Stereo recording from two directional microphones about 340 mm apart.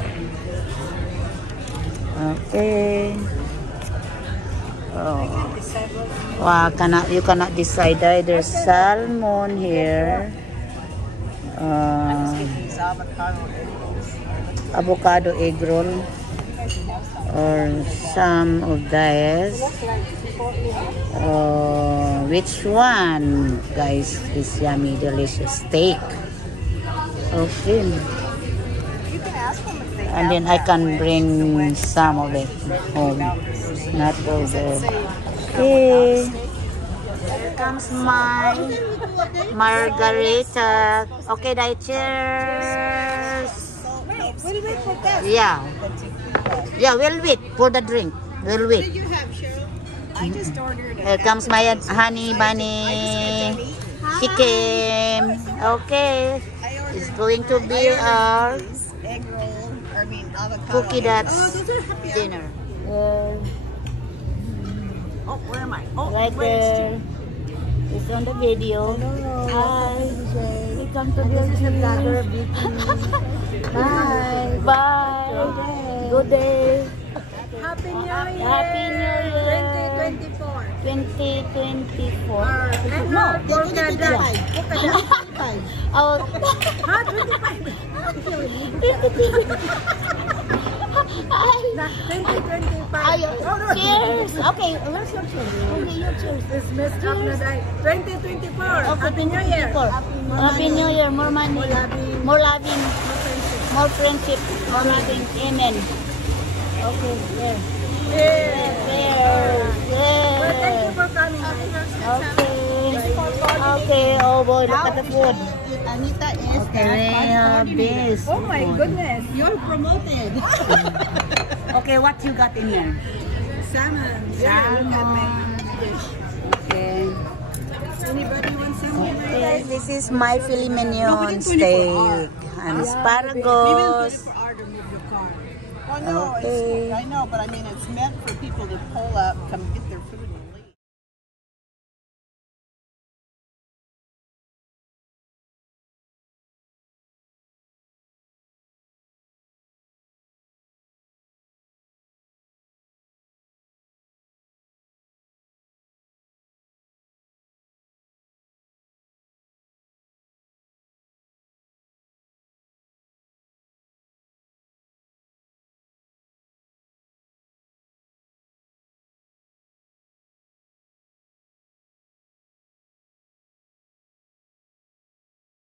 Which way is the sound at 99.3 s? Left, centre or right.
Centre.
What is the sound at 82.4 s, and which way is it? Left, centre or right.
Speech, centre.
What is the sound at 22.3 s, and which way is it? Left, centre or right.
Speech, centre.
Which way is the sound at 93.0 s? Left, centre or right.
Centre.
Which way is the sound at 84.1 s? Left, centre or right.
Centre.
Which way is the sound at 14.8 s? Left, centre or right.
Centre.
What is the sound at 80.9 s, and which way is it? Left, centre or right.
Speech, centre.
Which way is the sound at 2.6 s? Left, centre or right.
Centre.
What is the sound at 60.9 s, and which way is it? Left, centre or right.
Speech, centre.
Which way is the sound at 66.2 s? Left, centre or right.
Centre.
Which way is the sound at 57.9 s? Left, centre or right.
Centre.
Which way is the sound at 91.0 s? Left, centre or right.
Centre.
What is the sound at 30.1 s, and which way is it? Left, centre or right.
Speech, centre.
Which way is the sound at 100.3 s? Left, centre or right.
Centre.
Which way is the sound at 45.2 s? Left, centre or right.
Centre.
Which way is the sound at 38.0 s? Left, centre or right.
Centre.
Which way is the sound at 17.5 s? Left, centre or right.
Centre.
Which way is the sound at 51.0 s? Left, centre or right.
Centre.